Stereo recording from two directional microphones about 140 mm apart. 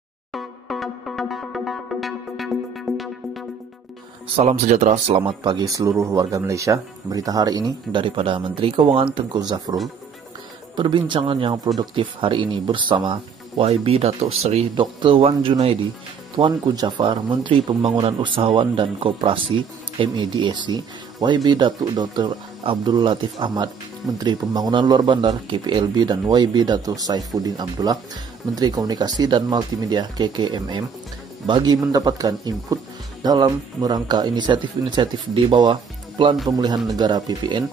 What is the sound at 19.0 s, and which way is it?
Speech, 35° right (ahead or behind).